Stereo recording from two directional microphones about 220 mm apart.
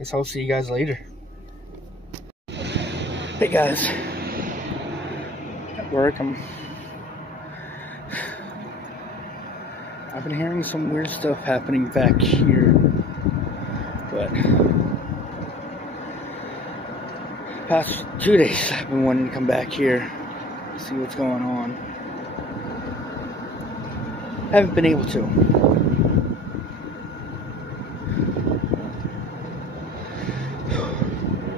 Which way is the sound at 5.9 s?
15° left (ahead or behind).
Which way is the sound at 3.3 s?
10° left (ahead or behind).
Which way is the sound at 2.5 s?
50° right (ahead or behind).